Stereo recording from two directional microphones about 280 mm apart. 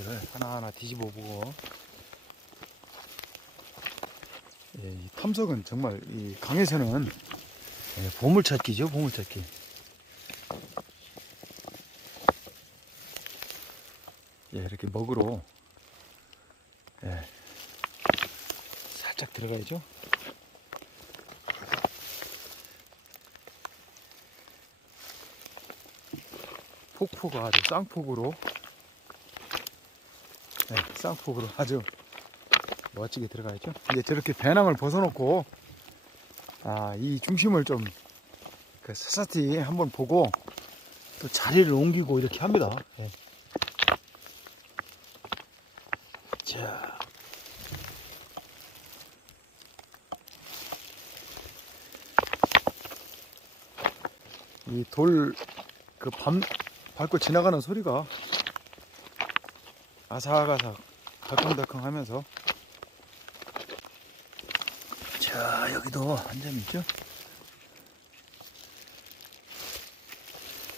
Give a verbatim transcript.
하나하나 뒤집어 보고, 예, 이 탐석은 정말 이 강에서는 예, 보물찾기죠, 보물찾기. 예, 이렇게 먹으로 예, 살짝 들어가야죠. 폭포가 아주 쌍폭으로, 네, 쌍폭으로 아주 멋지게 들어가야죠. 이제 저렇게 배낭을 벗어놓고, 아, 이 중심을 좀 그 사사티 한번 보고 또 자리를 옮기고 이렇게 합니다. 네. 자, 이 돌 그 밤 밟고 지나가는 소리가 아삭아삭 덜컹덜컹 하면서, 자, 여기도 한 점 있죠.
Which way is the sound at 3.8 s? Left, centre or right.
Centre.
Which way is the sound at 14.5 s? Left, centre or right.
Centre.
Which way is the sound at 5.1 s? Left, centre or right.
Centre.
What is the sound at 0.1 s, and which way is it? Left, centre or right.
Speech, centre.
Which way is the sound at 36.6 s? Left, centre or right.
Centre.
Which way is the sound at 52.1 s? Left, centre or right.
Centre.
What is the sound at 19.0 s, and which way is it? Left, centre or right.
Speech, centre.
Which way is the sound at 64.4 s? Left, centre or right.
Centre.